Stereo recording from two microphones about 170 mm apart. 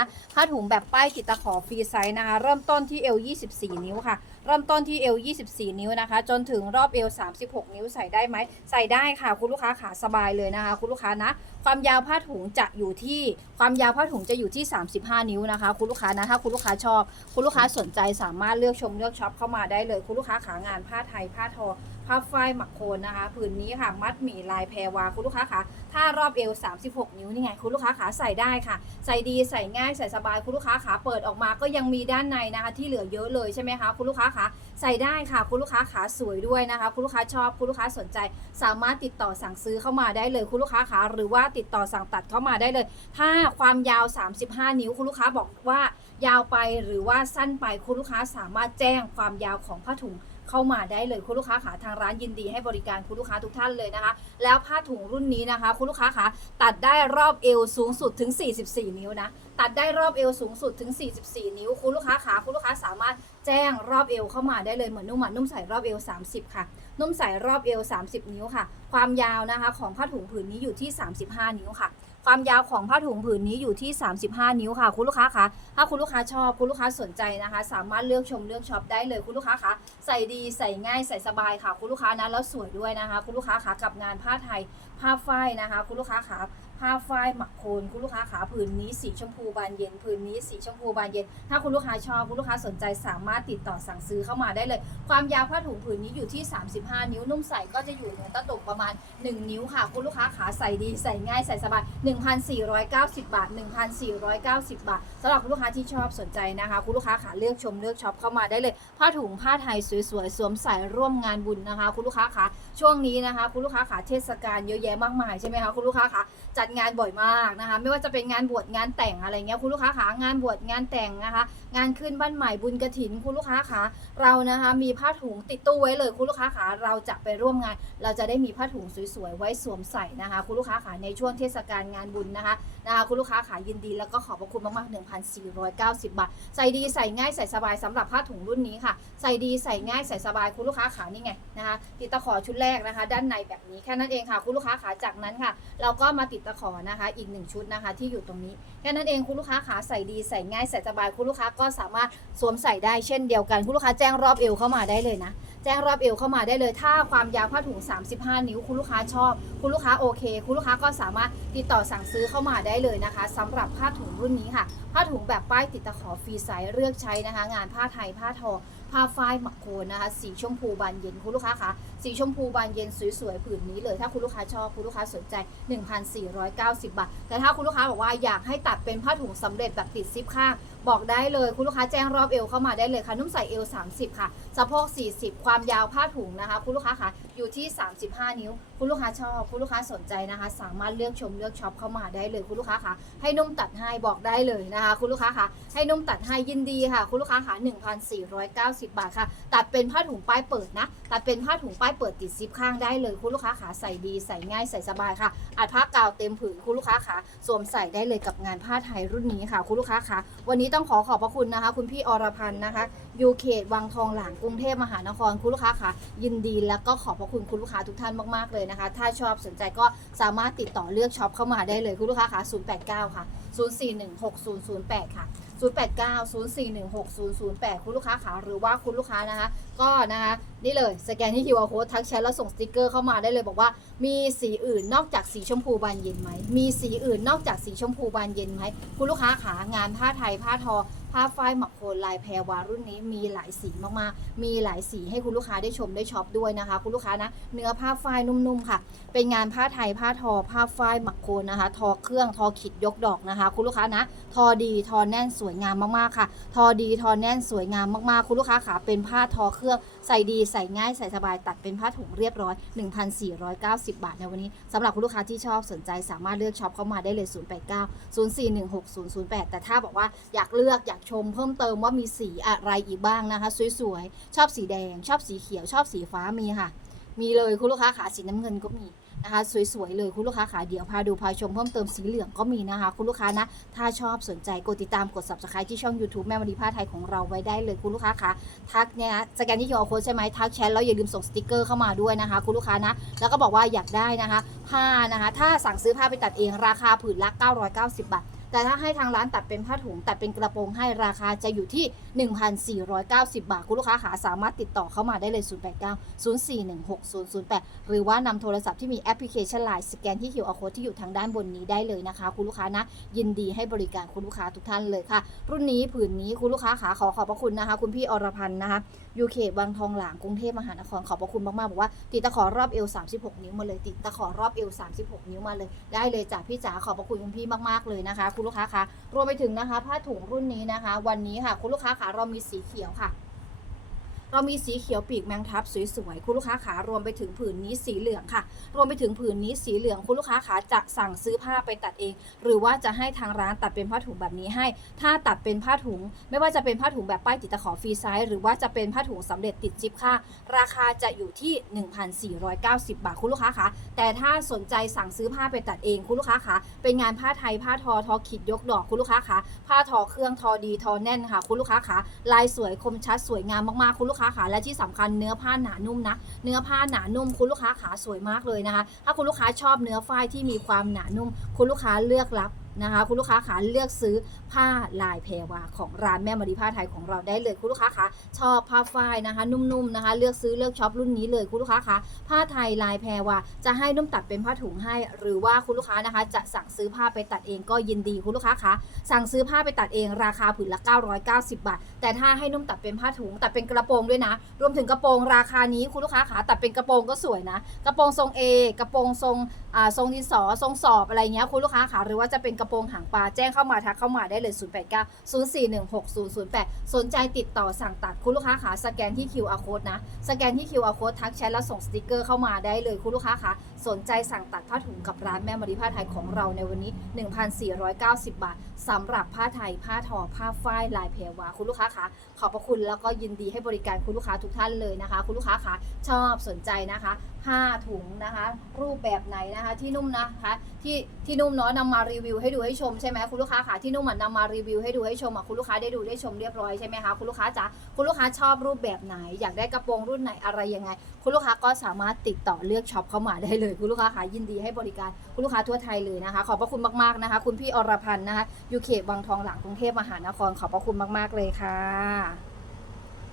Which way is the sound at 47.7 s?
20° right (ahead or behind).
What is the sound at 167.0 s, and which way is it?
A woman's voice, 20° right (ahead or behind).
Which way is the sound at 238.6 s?
20° right (ahead or behind).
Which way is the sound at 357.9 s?
25° right (ahead or behind).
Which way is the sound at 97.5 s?
20° right (ahead or behind).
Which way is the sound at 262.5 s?
20° right (ahead or behind).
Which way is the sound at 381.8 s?
20° right (ahead or behind).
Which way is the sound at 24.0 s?
15° right (ahead or behind).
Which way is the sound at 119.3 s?
20° right (ahead or behind).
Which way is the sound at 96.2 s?
20° right (ahead or behind).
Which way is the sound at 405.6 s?
20° right (ahead or behind).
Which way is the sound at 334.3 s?
20° right (ahead or behind).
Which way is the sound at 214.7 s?
20° right (ahead or behind).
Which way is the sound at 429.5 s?
20° right (ahead or behind).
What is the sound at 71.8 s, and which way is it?
A woman's voice, 15° right (ahead or behind).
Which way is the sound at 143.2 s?
20° right (ahead or behind).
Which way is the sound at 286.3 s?
20° right (ahead or behind).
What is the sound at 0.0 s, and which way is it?
A woman's voice, 20° right (ahead or behind).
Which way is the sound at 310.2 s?
20° right (ahead or behind).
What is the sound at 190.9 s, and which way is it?
A woman's voice, 20° right (ahead or behind).